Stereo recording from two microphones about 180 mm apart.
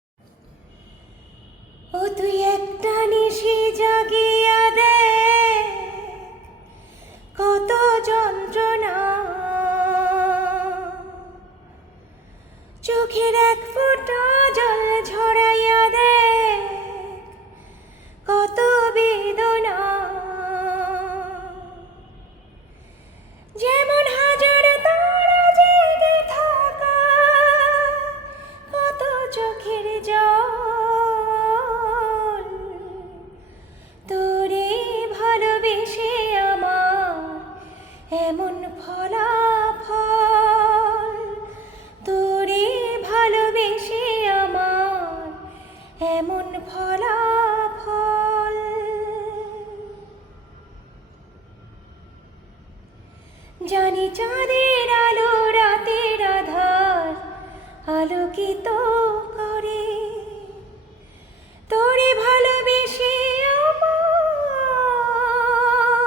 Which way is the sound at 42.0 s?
15° right (ahead or behind).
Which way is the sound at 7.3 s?
15° right (ahead or behind).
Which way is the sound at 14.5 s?
15° right (ahead or behind).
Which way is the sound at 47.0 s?
10° right (ahead or behind).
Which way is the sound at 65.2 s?
10° right (ahead or behind).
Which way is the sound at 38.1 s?
15° right (ahead or behind).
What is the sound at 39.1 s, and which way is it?
Music, 10° right (ahead or behind).